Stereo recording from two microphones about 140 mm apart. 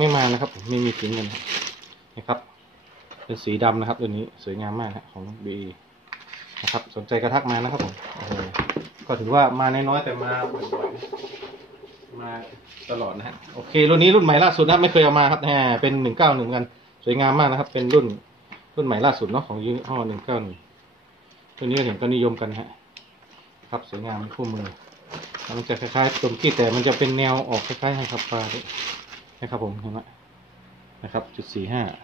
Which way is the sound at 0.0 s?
35° right (ahead or behind).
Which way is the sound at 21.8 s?
45° right (ahead or behind).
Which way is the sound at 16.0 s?
35° right (ahead or behind).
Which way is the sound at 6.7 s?
35° right (ahead or behind).